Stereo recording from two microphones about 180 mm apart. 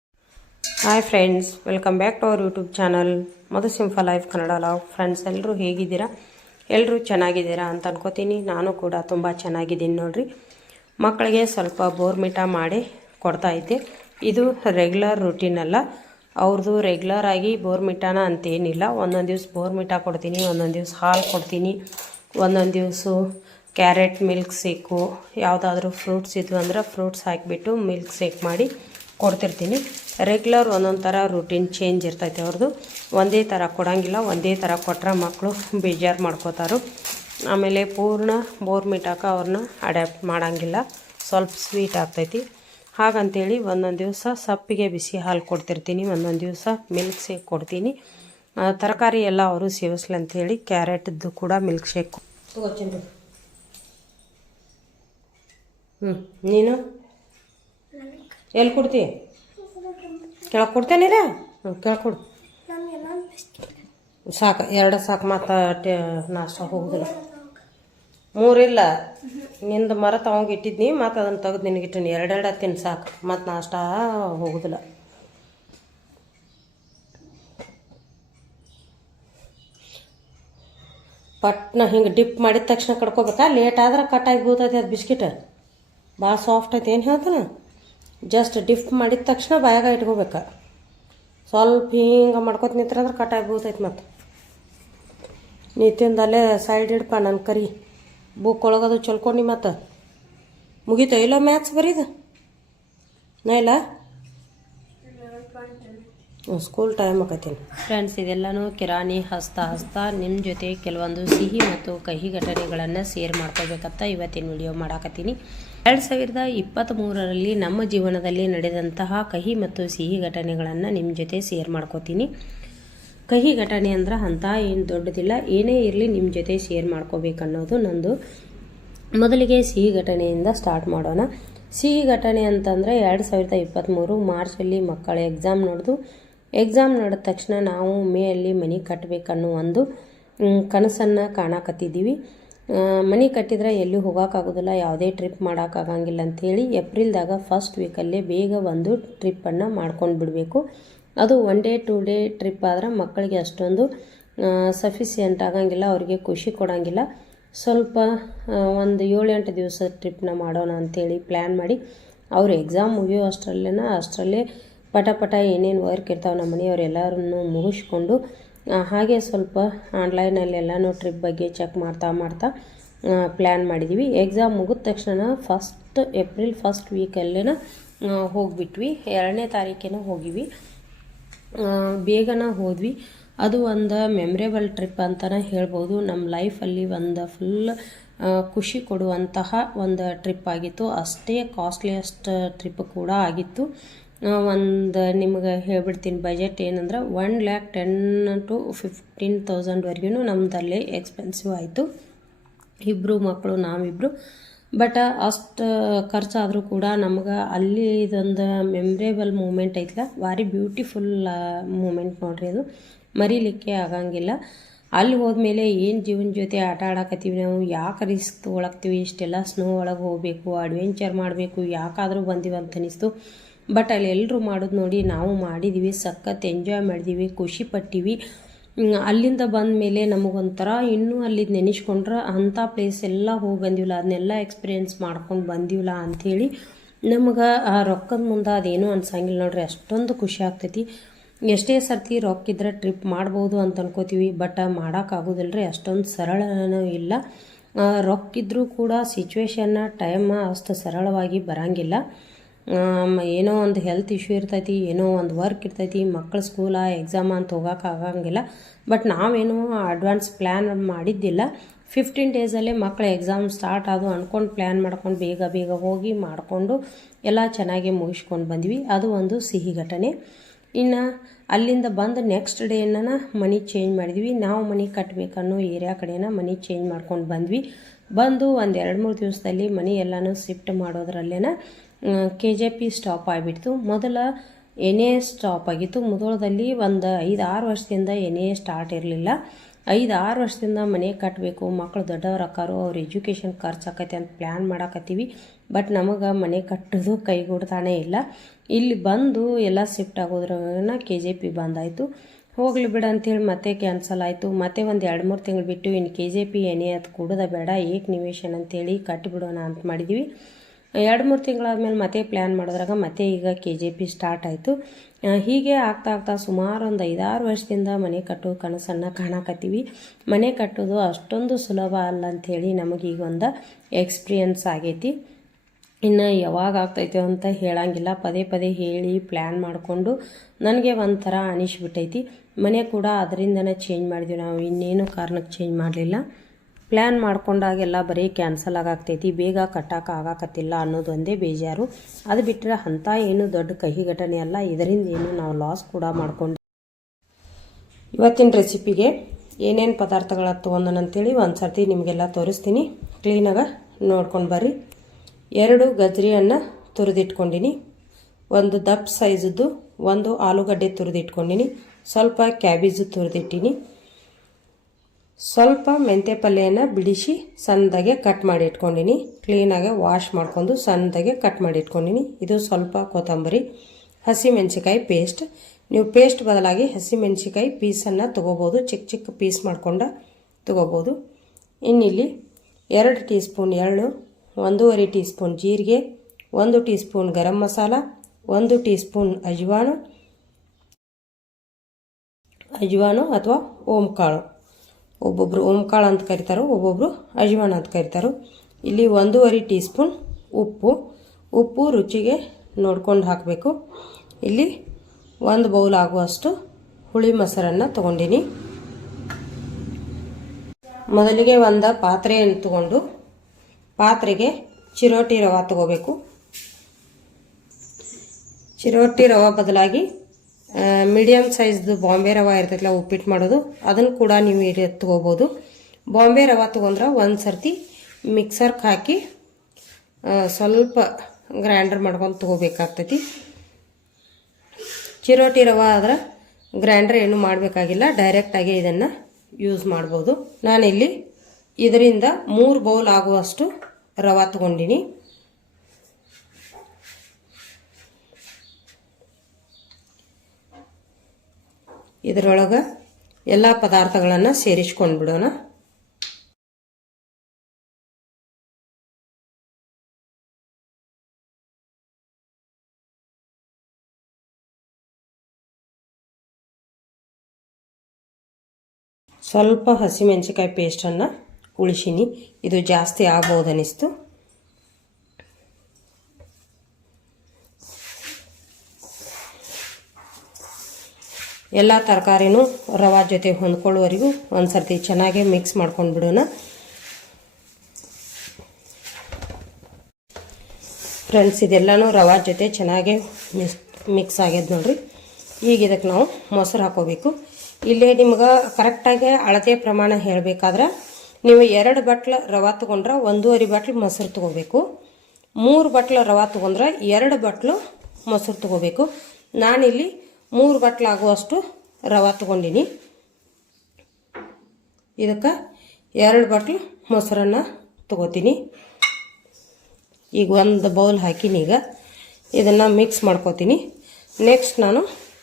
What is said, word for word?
Hi friends, welcome back to our YouTube channel Madhu simple life Kannada log. Friends, ಎಲ್ಲರೂ ಹೇಗಿದ್ದೀರಾ? ಎಲ್ಲರೂ ಚೆನ್ನಾಗಿದ್ದೀರಾ ಅಂತ ಅನ್ಕೋತೀನಿ. ನಾನು ಕೂಡ ತುಂಬ ಚೆನ್ನಾಗಿದ್ದೀನಿ ನೋಡಿರಿ. ಮಕ್ಕಳಿಗೆ ಸ್ವಲ್ಪ ಬೋರ್ಮಿಟ ಮಾಡಿ ಕೊಡ್ತಾಯಿದ್ದೆ. ಇದು ರೆಗ್ಯುಲರ್ ರೂಟೀನ್ ಅಲ್ಲ, ಅವ್ರದ್ದು ರೆಗ್ಯುಲರ್ ಆಗಿ ಬೋರ್ಮಿಟಾನ ಅಂತೇನಿಲ್ಲ. ಒಂದೊಂದು ದಿವ್ಸ ಬೋರ್ಮಿಟ ಕೊಡ್ತೀನಿ, ಒಂದೊಂದು ದಿವ್ಸ ಹಾಲು ಕೊಡ್ತೀನಿ, ಒಂದೊಂದು ದಿವಸ ಕ್ಯಾರೆಟ್ ಮಿಲ್ಕ್ ಸೇಕು, ಯಾವುದಾದ್ರೂ ಫ್ರೂಟ್ಸ್ ಇದ್ವು ಅಂದ್ರೆ ಫ್ರೂಟ್ಸ್ ಹಾಕಿಬಿಟ್ಟು ಮಿಲ್ಕ್ ಸೇಕ್ ಮಾಡಿ ಕೊಡ್ತಿರ್ತೀನಿ. ರೆಗ್ಯುಲರ್ ಒಂದೊಂದು ಥರ ರೂಟೀನ್ ಚೇಂಜ್ ಇರ್ತೈತೆ ಅವ್ರದ್ದು. ಒಂದೇ ಥರ ಕೊಡೋಂಗಿಲ್ಲ. ಒಂದೇ ಥರ ಕೊಟ್ಟರೆ ಮಕ್ಕಳು ಬೇಜಾರು ಮಾಡ್ಕೋತಾರೆ. ಆಮೇಲೆ ಪೂರ್ಣ ಬೋರ್ಮಿಟಾಕ ಅವ್ರನ್ನ ಅಡ್ಯಾಪ್ಟ್ ಮಾಡೋಂಗಿಲ್ಲ, ಸ್ವಲ್ಪ ಸ್ವೀಟ್ ಆಗ್ತೈತಿ. ಹಾಗಂತೇಳಿ ಒಂದೊಂದು ದಿವಸ ಸಪ್ಪಿಗೆ ಬಿಸಿ ಹಾಲು ಕೊಡ್ತಿರ್ತೀನಿ, ಒಂದೊಂದು ದಿವಸ ಮಿಲ್ಕ್ ಶೇಕ್ ಕೊಡ್ತೀನಿ. ತರಕಾರಿ ಎಲ್ಲ ಅವರು ಸೇವಿಸ್ಲಿ ಅಂಥೇಳಿ ಕ್ಯಾರೆಟ್ದು ಕೂಡ ಮಿಲ್ಕ್ ಶೇಕ್ ತಗೋತೀನಿ. ಹ್ಞೂ ನೀನು ಎಲ್ಲಿ ಕೊಡ್ತೀಯ? ಕೆಳಗೆ ಕೊಡ್ತೇನಿಲ್ಲ? ಹ್ಞೂ ಕೆಳಗೆ ಕೊಡು. ಸಾಕು, ಎರಡು ಸಾಕು. ಮತ್ತು ಟೆ ನಾಷ್ಟ ಹೋಗುದಿಲ್ಲ. ಮೂರಿಲ್ಲ, ನಿಂದು ಮರ ತಗೊಂಡು ಇಟ್ಟಿದ್ನಿ, ಮತ್ತು ಅದನ್ನು ತೆಗೆದು ನಿನಗಿಟ್ಟಿನಿ. ಎರಡೆರಡು ಹತ್ತೀನಿ ಸಾಕು, ಮತ್ತು ನಾಷ್ಟ ಹೋಗುದಿಲ್ಲ. ಪಟ್ನ ಹಿಂಗೆ ಡಿಪ್ ಮಾಡಿದ ತಕ್ಷಣ ಕಡ್ಕೋಬೇಕಾ? ಲೇಟ್ ಆದ್ರೆ ಕಟ್ಟಾಗಿ ಬೂತೈತೆ ಅದು ಬಿಸ್ಕಿಟ್. ಭಾಳ ಸಾಫ್ಟ್ ಐತೆ. ಏನು ಹೇಳ್ತಾನೆ? ಜಸ್ಟ್ ಡಿಪ್ ಮಾಡಿದ ತಕ್ಷಣ ಬಾಯಾಗ ಇಟ್ಕೋಬೇಕಾ. ಸ್ವಲ್ಪ ಹಿಂಗೆ ಮಾಡ್ಕೊತ ನಿಂತ್ರಂದ್ರೆ ಕಟ್ಟಾಗಿ ಬೂತೈತೆ. ಮತ್ತು ನಿತ್ಯಂದಲ್ಲೇ ಸೈಡ್ ಇಡಪ್ಪ. ನನ್ನ ಕರಿ ಬುಕ್ ಒಳಗದು ಚಲ್ಕೊಂಡು ಮತ್ತು ಮುಗೀತ ಇಲ್ಲ ಮ್ಯಾಥ್ಸ್ ಬರೀದು ನಾ ಇಲ್ಲ ಸ್ಕೂಲ್ ಟೈಮ್ ಆಕತ್ತೀನಿ. ಫ್ರೆಂಡ್ಸ್, ಇದೆಲ್ಲನೂ ಕಿರಾಣಿ ಹಸ್ತಾ ಹಸ್ತಾ ನಿಮ್ಮ ಜೊತೆ ಕೆಲವೊಂದು ಸಿಹಿ ಮತ್ತು ಕಹಿ ಘಟನೆಗಳನ್ನು ಶೇರ್ ಮಾಡ್ಕೋಬೇಕಂತ ಇವತ್ತಿನ ವಿಡಿಯೋ ಮಾಡಾಕತ್ತೀನಿ. ಎರಡು ಸಾವಿರದ ಇಪ್ಪತ್ತ್ಮೂರರಲ್ಲಿ ನಮ್ಮ ಜೀವನದಲ್ಲಿ ನಡೆದಂತಹ ಕಹಿ ಮತ್ತು ಸಿಹಿ ಘಟನೆಗಳನ್ನು ನಿಮ್ಮ ಜೊತೆ ಶೇರ್ ಮಾಡ್ಕೋತೀನಿ. ಕಹಿ ಘಟನೆ ಅಂದ್ರೆ ಅಂಥ ಏನು ದೊಡ್ಡದಿಲ್ಲ, ಏನೇ ಇರಲಿ ನಿಮ್ಮ ಜೊತೆ ಶೇರ್ ಮಾಡ್ಕೋಬೇಕನ್ನೋದು ನಂದು. ಮೊದಲಿಗೆ ಸಿಹಿ ಘಟನೆಯಿಂದ ಸ್ಟಾರ್ಟ್ ಮಾಡೋಣ. ಸಿಹಿ ಘಟನೆ ಅಂತಂದರೆ ಎರಡು ಸಾವಿರದ ಇಪ್ಪತ್ತ್ಮೂರು ಮಾರ್ಚಲ್ಲಿ ಮಕ್ಕಳ ಎಕ್ಸಾಮ್ ನಡೆದು, ಎಕ್ಸಾಮ್ ನಡೆದ ತಕ್ಷಣ ನಾವು ಮೇಯಲ್ಲಿ ಮನೆ ಕಟ್ಟಬೇಕನ್ನೋ ಒಂದು ಕನಸನ್ನು ಕಾಣಕತ್ತಿದ್ದೀವಿ. ಮನೆ ಕಟ್ಟಿದ್ರೆ ಎಲ್ಲಿ ಹೋಗೋಕ್ಕಾಗೋದಿಲ್ಲ, ಯಾವುದೇ ಟ್ರಿಪ್ ಮಾಡೋಕ್ಕಾಗಂಗಿಲ್ಲ ಅಂಥೇಳಿ ಏಪ್ರಿಲ್ದಾಗ ಫಸ್ಟ್ ವೀಕಲ್ಲೇ ಬೇಗ ಒಂದು ಟ್ರಿಪ್ಪನ್ನು ಮಾಡ್ಕೊಂಡು ಬಿಡಬೇಕು. ಅದು one day two day trip ಆದ್ರೆ ಮಕ್ಕಳಿಗೆ ಅಷ್ಟೊಂದು ಸಫಿಸಿಯೆಂಟ್ ಆಗಂಗಿಲ್ಲ, ಅವರಿಗೆ ಖುಷಿ ಕೊಡೋಂಗಿಲ್ಲ. ಸ್ವಲ್ಪ ಒಂದು ಏಳು ಎಂಟು ದಿವಸ ಟ್ರಿಪ್ನ ಮಾಡೋಣ ಅಂಥೇಳಿ ಪ್ಲ್ಯಾನ್ ಮಾಡಿ, ಅವ್ರು ಎಕ್ಸಾಮ್ ಮುಗಿಯೋ ಅಷ್ಟರಲ್ಲೇ ಅಷ್ಟರಲ್ಲೇ ಪಟ ಪಟ ಏನೇನು ವರ್ಕ್ ಇರ್ತಾವೆ ನಮ್ಮ ಮನೆಯವರೆಲ್ಲರನ್ನು ಮುಗಿಸ್ಕೊಂಡು ಹಾಗೆ ಸ್ವಲ್ಪ ಆನ್ಲೈನಲ್ಲಿ ಎಲ್ಲನೂ ಟ್ರಿಪ್ ಬಗ್ಗೆ ಚೆಕ್ ಮಾಡ್ತಾ ಮಾಡ್ತಾ ಪ್ಲ್ಯಾನ್ ಮಾಡಿದ್ದೀವಿ. ಎಕ್ಸಾಮ್ ಮುಗಿದ ತಕ್ಷಣ ಫಸ್ಟ್ ಏಪ್ರಿಲ್ ಫಸ್ಟ್ ವೀಕಲ್ಲೇ ಹೋಗಿಬಿಟ್ವಿ. ಎರಡನೇ ತಾರೀಕಿನ ಹೋಗಿವಿ, ಬೇಗನ ಹೋದ್ವಿ. ಅದು ಒಂದು ಮೆಮ್ರೇಬಲ್ ಟ್ರಿಪ್ ಅಂತಲೇ ಹೇಳ್ಬೋದು. ನಮ್ಮ ಲೈಫಲ್ಲಿ ಒಂದು ಫುಲ್ ಖುಷಿ ಕೊಡುವಂತಹ ಒಂದು ಟ್ರಿಪ್ ಆಗಿತ್ತು. ಅಷ್ಟೇ ಕಾಸ್ಟ್ಲಿಯಸ್ಟ್ ಟ್ರಿಪ್ ಕೂಡ ಆಗಿತ್ತು. ಒಂದು ನಿಮ್ಗೆ ಹೇಳ್ಬಿಡ್ತೀನಿ ಬಜೆಟ್ ಏನಂದ್ರೆ one lac ten to fifteen ತೌಸಂಡ್ವರೆಗೂ ನಮ್ಮದಲ್ಲೇ expensive ಆಯಿತು. ಇಬ್ಬರು ಮಕ್ಕಳು, ನಾವಿಬ್ಬರು. ಬಟ್ ಅಷ್ಟು ಖರ್ಚಾದರೂ ಕೂಡ ನಮ್ಗೆ ಅಲ್ಲಿ ಇದೊಂದು ಮೆಮ್ರೇಬಲ್ ಮೂಮೆಂಟ್ ಐತಲ್ಲ, ಭಾರಿ ಬ್ಯೂಟಿಫುಲ್ ಮೂಮೆಂಟ್ ನೋಡ್ರಿ. ಅದು ಮರೀಲಿಕ್ಕೆ ಆಗಂಗಿಲ್ಲ. ಅಲ್ಲಿ ಹೋದ್ಮೇಲೆ ಏನು ಜೀವನ ಜೊತೆ ಆಟ ಆಡಕತ್ತೀವಿ ನಾವು, ಯಾಕೆ ರಿಸ್ಕ್ ತೊಗೊಳಕ್ತೀವಿ, ಇಷ್ಟೆಲ್ಲ ಸ್ನೋ ಒಳಗೆ ಹೋಗಬೇಕು, ಅಡ್ವೆಂಚರ್ ಮಾಡಬೇಕು, ಯಾಕಾದರೂ ಬಂದೀವಿ ಅಂತ ಅನಿಸ್ತು. ಬಟ್ ಅಲ್ಲಿ ಎಲ್ಲರೂ ಮಾಡೋದು ನೋಡಿ ನಾವು ಮಾಡಿದ್ದೀವಿ, ಸಖತ್ ಎಂಜಾಯ್ ಮಾಡಿದ್ದೀವಿ, ಖುಷಿ ಪಟ್ಟಿವಿ. ಅಲ್ಲಿಂದ ಬಂದ ಮೇಲೆ ನಮಗೊಂಥರ ಇನ್ನೂ ಅಲ್ಲಿ ನೆನೆಸ್ಕೊಂಡ್ರೆ ಅಂಥ ಪ್ಲೇಸ್ ಎಲ್ಲ ಹೋಗಿ ಬಂದಿವಲ್ಲ, ಅದನ್ನೆಲ್ಲ ಎಕ್ಸ್ಪೀರಿಯೆನ್ಸ್ ಮಾಡ್ಕೊಂಡು ಬಂದಿವಲ್ಲ ಅಂಥೇಳಿ ನಮಗೆ ಆ ರೊಕ್ಕದ ಮುಂದೆ ಅದೇನೂ ಅನ್ಸಂಗಿಲ್ಲ ನೋಡ್ರಿ. ಅಷ್ಟೊಂದು ಖುಷಿ ಆಗ್ತೈತಿ. ಎಷ್ಟೇ ಸರ್ತಿ ರೊಕ್ಕಿದ್ರೆ ಟ್ರಿಪ್ ಮಾಡ್ಬೋದು ಅಂತ ಅನ್ಕೋತೀವಿ, ಬಟ್ ಮಾಡೋಕ್ಕಾಗೋದಿಲ್ಲ ರೀ, ಅಷ್ಟೊಂದು ಸರಳನೂ ಇಲ್ಲ. ರೊಕ್ಕಿದ್ರೂ ಕೂಡ ಸಿಚುವೇಶನ್ನ ಟೈಮ್ ಅಷ್ಟು ಸರಳವಾಗಿ ಬರೋಂಗಿಲ್ಲ. ಏನೋ ಒಂದು ಹೆಲ್ತ್ ಇಶ್ಯೂ ಇರ್ತೈತಿ, ಏನೋ ಒಂದು ವರ್ಕ್ ಇರ್ತೈತಿ, ಮಕ್ಕಳ ಸ್ಕೂಲ ಎಕ್ಸಾಮ ಅಂತ ಹೋಗೋಕ್ಕಾಗಂಗಿಲ್ಲ. ಬಟ್ ನಾವೇನೋ ಅಡ್ವಾನ್ಸ್ ಪ್ಲ್ಯಾನ್ ಮಾಡಿದ್ದಿಲ್ಲ. ಫಿಫ್ಟೀನ್ ಡೇಸಲ್ಲೇ ಮಕ್ಕಳ ಎಕ್ಸಾಮ್ ಸ್ಟಾರ್ಟ್ ಆದು ಅಂದ್ಕೊಂಡು ಪ್ಲ್ಯಾನ್ ಮಾಡ್ಕೊಂಡು ಬೇಗ ಬೇಗ ಹೋಗಿ ಮಾಡಿಕೊಂಡು ಎಲ್ಲ ಚೆನ್ನಾಗಿ ಮುಗಿಸ್ಕೊಂಡು ಬಂದ್ವಿ. ಅದು ಒಂದು ಸಿಹಿ ಘಟನೆ. ಇನ್ನು ಅಲ್ಲಿಂದ ಬಂದು ನೆಕ್ಸ್ಟ್ ಡೇನ ಮನೆ ಚೇಂಜ್ ಮಾಡಿದ್ವಿ. ನಾವು ಮನೆ ಕಟ್ಟಬೇಕನ್ನೋ ಏರಿಯಾ ಕಡೆನ ಮನೆ ಚೇಂಜ್ ಮಾಡ್ಕೊಂಡು ಬಂದ್ವಿ. ಬಂದು ಒಂದು ಎರಡು ಮೂರು ದಿವಸದಲ್ಲಿ ಮನೆ ಎಲ್ಲನೂ shift ಮಾಡೋದ್ರಲ್ಲೇನ K J P stop ಆಗಿಬಿಡ್ತು. ಮೊದಲ ಎನ್ ಎ ಸ್ಟಾಪ್ ಆಗಿತ್ತು. ಮುಧೋಳದಲ್ಲಿ ಒಂದು ಐದು ಆರು ವರ್ಷದಿಂದ ಎನ್ ಎ ಸ್ಟಾರ್ಟ್ ಇರಲಿಲ್ಲ. ಐದು ಆರು ವರ್ಷದಿಂದ ಮನೆ ಕಟ್ಟಬೇಕು, ಮಕ್ಕಳು ದೊಡ್ಡವ್ರು ಅಕ್ಕಾರು, ಅವ್ರ ಎಜುಕೇಷನ್ ಖರ್ಚು ಆಕೈತಿ ಅಂತ ಪ್ಲ್ಯಾನ್ ಮಾಡಾಕತ್ತೀವಿ. ಬಟ್ ನಮಗೆ ಮನೆ ಕಟ್ಟೋದು ಕೈಗೂಡ್ತಾನೇ ಇಲ್ಲ. ಇಲ್ಲಿ ಬಂದು ಎಲ್ಲ ಶಿಫ್ಟ್ ಆಗೋದ್ರಾಗ ಕೆ ಜೆ ಪಿ ಬಂದಾಯಿತು. ಹೋಗಲಿ ಬಿಡ ಅಂಥೇಳಿ ಮತ್ತೆ ಕ್ಯಾನ್ಸಲ್ ಆಯಿತು. ಮತ್ತೆ ಒಂದು ಎರಡು ಮೂರು ತಿಂಗಳು ಬಿಟ್ಟು ಇನ್ನು ಕೆ ಜೆ ಪಿ ಎನೆ ಅದು ಕೂಡೋದ ಬೇಡ, ಏಕ್ ನಿವೇಶನ್ ಅಂತೇಳಿ ಕಟ್ಟಿಬಿಡೋಣ ಅಂತ ಮಾಡಿದ್ವಿ. ಎರಡು ಮೂರು ತಿಂಗಳಾದ್ಮೇಲೆ ಮತ್ತೆ ಪ್ಲ್ಯಾನ್ ಮಾಡಿದ್ರಾಗ ಮತ್ತೆ ಈಗ ಕೆ ಜೆ ಪಿ ಸ್ಟಾರ್ಟ್ ಆಯಿತು. ಹೀಗೆ ಆಗ್ತಾ ಆಗ್ತಾ ಸುಮಾರು ಒಂದು ಐದಾರು ವರ್ಷದಿಂದ ಮನೆ ಕಟ್ಟೋ ಕನಸನ್ನು ಕಾಣಕತ್ತೀವಿ. ಮನೆ ಕಟ್ಟೋದು ಅಷ್ಟೊಂದು ಸುಲಭ ಅಲ್ಲ ಅಂಥೇಳಿ ನಮಗೀಗ ಒಂದು ಎಕ್ಸ್ಪೀರಿಯನ್ಸ್ ಆಗೈತಿ. ಇನ್ನು ಯಾವಾಗ ಆಗ್ತೈತೆ ಅಂತ ಹೇಳಂಗಿಲ್ಲ. ಪದೇ ಪದೇ ಹೇಳಿ ಪ್ಲ್ಯಾನ್ ಮಾಡಿಕೊಂಡು ನನಗೆ ಒಂಥರ ಅನಿಸ್ಬಿಟ್ಟೈತಿ. ಮನೆ ಕೂಡ ಅದರಿಂದನೇ ಚೇಂಜ್ ಮಾಡಿದ್ವಿ ನಾವು, ಇನ್ನೇನು ಕಾರಣಕ್ಕೆ ಚೇಂಜ್ ಮಾಡಲಿಲ್ಲ. ಪ್ಲ್ಯಾನ್ ಮಾಡ್ಕೊಂಡಾಗೆಲ್ಲ ಬರೀ ಕ್ಯಾನ್ಸಲ್ ಆಗಾಗ್ತೈತಿ, ಬೇಗ ಕಟ್ಟಕ್ಕೆ ಆಗಾಕತ್ತಿಲ್ಲ ಅನ್ನೋದೊಂದೇ ಬೇಜಾರು. ಅದು ಬಿಟ್ಟರೆ ಅಂಥ ಏನು ದೊಡ್ಡ ಕಹಿ ಘಟನೆ ಅಲ್ಲ. ಇದರಿಂದ ಏನು ನಾವು ಲಾಸ್ ಕೂಡ ಮಾಡ್ಕೊಂಡು ಇವತ್ತಿನ ರೆಸಿಪಿಗೆ ಏನೇನು ಪದಾರ್ಥಗಳ ತೊಗೊಂಡನಂತೇಳಿ ಒಂದು ಸರ್ತಿ ನಿಮಗೆಲ್ಲ ತೋರಿಸ್ತೀನಿ. ಕ್ಲೀನಾಗ ನೋಡ್ಕೊಂಡು ಬರ್ರಿ. ಎರಡು ಗಜ್ರಿಯನ್ನು ತುರಿದಿಟ್ಕೊಂಡಿನಿ, ಒಂದು ದಪ್ಪ ಸೈಜದ್ದು ಒಂದು ಆಲೂಗಡ್ಡೆ ತುರಿದಿಟ್ಕೊಂಡಿನಿ, ಸ್ವಲ್ಪ ಕ್ಯಾಬೇಜು ತುರಿದಿಟ್ಟಿನಿ, ಸ್ವಲ್ಪ ಮೆಂತ್ಯ ಪಲ್ಯನ ಬಿಡಿಸಿ ಸಣ್ಣದಾಗೆ ಕಟ್ ಮಾಡಿ ಇಟ್ಕೊಂಡಿನಿ, ಕ್ಲೀನಾಗೆ ವಾಶ್ ಮಾಡ್ಕೊಂಡು ಸಣ್ಣದಾಗೆ ಕಟ್ ಮಾಡಿ ಇಟ್ಕೊಂಡಿನಿ. ಇದು ಸ್ವಲ್ಪ ಕೊತ್ತಂಬರಿ, ಹಸಿ ಮೆಣಸಿಕಾಯಿ ಪೇಸ್ಟ್. ನೀವು ಪೇಸ್ಟ್ ಬದಲಾಗಿ ಹಸಿ ಮೆಣಸಿಕಾಯಿ ಪೀಸನ್ನು ತೊಗೋಬೋದು, ಚಿಕ್ಕ ಚಿಕ್ಕ ಪೀಸ್ ಮಾಡ್ಕೊಂಡು ತೊಗೋಬೋದು. ಇನ್ನಿಲ್ಲಿ ಎರಡು ಟೀ ಸ್ಪೂನ್ ಎಳ್ಳು, ಒಂದೂವರೆ ಟೀ ಸ್ಪೂನ್ ಜೀರಿಗೆ, ಒಂದು ಟೀ ಸ್ಪೂನ್ ಗರಂ ಮಸಾಲ, ಒಂದು ಟೀ ಸ್ಪೂನ್ ಅಜ್ವಾನು ಅಜ್ವಾನು ಅಥವಾ ಓಂಕಾಳು. ಒಬ್ಬೊಬ್ಬರು ಓಂಕಾಳು ಅಂತ ಕರಿತಾರೋ, ಒಬ್ಬೊಬ್ಬರು ಅಜ್ವಾನು ಅಂತ ಕರಿತಾರೋ. ಇಲ್ಲಿ ಒಂದೂವರೆ ಟೀ ಸ್ಪೂನ್ ಉಪ್ಪು. ಉಪ್ಪು ರುಚಿಗೆ ನೋಡ್ಕೊಂಡು ಹಾಕಬೇಕು. ಇಲ್ಲಿ ಒಂದು ಬೌಲ್ ಆಗುವಷ್ಟು ಹುಳಿ ಮೊಸರನ್ನು ತೊಗೊಂಡಿನಿ. ಮೊದಲಿಗೆ ಒಂದು ಪಾತ್ರೆಯನ್ನು ತಗೊಂಡು ಪಾತ್ರೆಗೆ ಚಿರೋಟಿ ರವೆ ತಗೋಬೇಕು. ಚಿರೋಟಿ ರವೆ ಬದಲಾಗಿ ಮೀಡಿಯಮ್ ಸೈಜ್ದು ಬಾಂಬೆ ರವೆ ಇರ್ತೈತಲ್ಲ ಉಪ್ಪಿಟ್ಟು ಮಾಡೋದು, ಅದನ್ನು ಕೂಡ ನೀವು ಇಡಿ ತೊಗೋಬೋದು. ಬಾಂಬೆ ರವೆ ತೊಗೊಂಡ್ರೆ ಒಂದು ಸರ್ತಿ ಮಿಕ್ಸರ್ಗೆ ಹಾಕಿ ಸ್ವಲ್ಪ ಗ್ರೈಂಡರ್ ಮಾಡ್ಕೊಂಡು ತೊಗೋಬೇಕಾಗ್ತೈತಿ. ಚಿರೋಟಿ ರವೆ ಆದ್ರೆ ಗ್ರೈಂಡರ್ ಏನು ಮಾಡಬೇಕಾಗಿಲ್ಲ, ಡೈರೆಕ್ಟಾಗಿ ಇದನ್ನು ಯೂಸ್ ಮಾಡ್ಬೋದು. ನಾನಿಲ್ಲಿ ಇದರಿಂದ ಮೂರು ಬೌಲ್ ಆಗುವಷ್ಟು ರವೆ ತೊಗೊಂಡಿನಿ. ಇದರೊಳಗೆ ಎಲ್ಲ ಪದಾರ್ಥಗಳನ್ನು ಸೇರಿಸ್ಕೊಂಡು ಬಿಡೋಣ. ಸ್ವಲ್ಪ ಹಸಿಮೆಣಸಿಕಾಯಿ ಪೇಸ್ಟನ್ನು ಉಳಿಸೀನಿ, ಇದು ಜಾಸ್ತಿ ಆಗ್ಬೋದು ಅನ್ನಿಸ್ತು. ಎಲ್ಲ ತರಕಾರಿನೂ ರವೆ ಜೊತೆ ಹೊಂದ್ಕೊಳ್ಳುವವರೆಗೂ ಒಂದು ಸರ್ತಿ ಚೆನ್ನಾಗಿ ಮಿಕ್ಸ್ ಮಾಡ್ಕೊಂಡು ಬಿಡೋಣ. ಫ್ರೆಂಡ್ಸ್, ಇದೆಲ್ಲನೂ ರವೆ ಜೊತೆ ಚೆನ್ನಾಗಿ ಮಿಕ್ಸ್ ಮಿಕ್ಸ್ ಆಗ್ಯದ ನೋಡ್ರಿ. ಈಗ ಇದಕ್ಕೆ ನಾವು ಮೊಸರು ಹಾಕೋಬೇಕು. ಇಲ್ಲೇ ನಿಮ್ಗೆ ಕರೆಕ್ಟಾಗಿ ಅಳತೆ ಪ್ರಮಾಣ ಹೇಳಬೇಕಾದ್ರೆ ನೀವು ಎರಡು ಬಟ್ಲ ರವೆ ತೊಗೊಂಡ್ರೆ ಒಂದೂವರೆ ಬಟ್ಲು ಮೊಸರು ತೊಗೋಬೇಕು. ಮೂರು ಬಟ್ಲು ರವೆ ತೊಗೊಂಡ್ರೆ ಎರಡು ಬಟ್ಲು ಮೊಸರು ತೊಗೋಬೇಕು. ನಾನಿಲ್ಲಿ ಮೂರು ಬಟ್ಲಾಗುವಷ್ಟು ರವೆ ತೊಗೊಂಡಿನಿ. ಇದಕ್ಕೆ ಎರಡು ಬಟ್ಲು ಮೊಸರನ್ನು ತೊಗೋತೀನಿ. ಈಗ ಒಂದು ಬೌಲ್ ಹಾಕಿನಿ. ಈಗ ಇದನ್ನು ಮಿಕ್ಸ್ ಮಾಡ್ಕೋತೀನಿ. ನೆಕ್ಸ್ಟ್ ನಾನು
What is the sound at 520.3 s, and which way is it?
Speech, 45° left (ahead or behind).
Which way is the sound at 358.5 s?
40° left (ahead or behind).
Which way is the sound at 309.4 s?
20° left (ahead or behind).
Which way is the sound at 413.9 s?
35° left (ahead or behind).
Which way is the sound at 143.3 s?
5° left (ahead or behind).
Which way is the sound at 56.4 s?
45° right (ahead or behind).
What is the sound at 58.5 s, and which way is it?
Speech, 40° right (ahead or behind).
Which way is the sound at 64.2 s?
35° left (ahead or behind).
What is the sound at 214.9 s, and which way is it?
A woman's voice, 5° left (ahead or behind).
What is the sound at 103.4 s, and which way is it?
Speech, 30° right (ahead or behind).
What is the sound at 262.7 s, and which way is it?
A woman's voice, centre (ahead or behind).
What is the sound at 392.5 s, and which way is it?
A woman's voice, 35° left (ahead or behind).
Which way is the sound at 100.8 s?
25° right (ahead or behind).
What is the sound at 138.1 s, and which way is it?
A woman's voice, 5° left (ahead or behind).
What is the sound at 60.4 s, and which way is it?
Speech, 10° left (ahead or behind).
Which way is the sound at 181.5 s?
10° left (ahead or behind).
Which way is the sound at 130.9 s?
40° left (ahead or behind).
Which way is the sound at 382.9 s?
30° left (ahead or behind).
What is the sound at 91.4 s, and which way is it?
A woman's voice, 25° right (ahead or behind).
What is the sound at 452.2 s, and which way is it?
A woman's voice, 60° left (ahead or behind).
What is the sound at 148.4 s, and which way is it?
A woman's voice, 30° left (ahead or behind).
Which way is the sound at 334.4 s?
10° left (ahead or behind).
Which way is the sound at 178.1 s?
35° left (ahead or behind).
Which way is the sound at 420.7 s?
50° left (ahead or behind).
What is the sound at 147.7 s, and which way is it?
A woman's voice, 5° left (ahead or behind).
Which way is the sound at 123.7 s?
Centre (ahead or behind).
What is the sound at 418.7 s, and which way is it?
A woman's voice, 65° left (ahead or behind).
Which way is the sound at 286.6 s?
5° left (ahead or behind).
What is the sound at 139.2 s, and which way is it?
A woman's voice, 30° left (ahead or behind).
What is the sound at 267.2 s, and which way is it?
A woman's voice, 5° left (ahead or behind).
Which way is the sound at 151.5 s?
5° left (ahead or behind).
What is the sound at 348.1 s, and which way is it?
A woman's voice, 25° left (ahead or behind).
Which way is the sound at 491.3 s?
45° left (ahead or behind).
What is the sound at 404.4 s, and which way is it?
A woman's voice, 45° left (ahead or behind).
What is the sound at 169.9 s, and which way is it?
A woman's voice, 5° left (ahead or behind).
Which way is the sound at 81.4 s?
25° right (ahead or behind).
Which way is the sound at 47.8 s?
Centre (ahead or behind).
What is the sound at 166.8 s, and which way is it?
A woman's voice, 5° left (ahead or behind).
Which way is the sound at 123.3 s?
15° left (ahead or behind).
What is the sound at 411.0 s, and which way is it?
A woman's voice, 20° left (ahead or behind).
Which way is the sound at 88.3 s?
25° right (ahead or behind).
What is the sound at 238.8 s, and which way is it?
A woman's voice, 5° left (ahead or behind).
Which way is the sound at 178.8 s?
5° left (ahead or behind).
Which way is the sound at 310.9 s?
5° left (ahead or behind).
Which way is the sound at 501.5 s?
45° left (ahead or behind).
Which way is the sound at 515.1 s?
55° left (ahead or behind).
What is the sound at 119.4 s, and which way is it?
A woman's voice, 5° left (ahead or behind).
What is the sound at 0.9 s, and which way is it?
A woman's voice, 5° left (ahead or behind).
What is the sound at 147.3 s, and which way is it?
A woman's voice, 25° left (ahead or behind).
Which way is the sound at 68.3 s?
Centre (ahead or behind).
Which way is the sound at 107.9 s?
10° left (ahead or behind).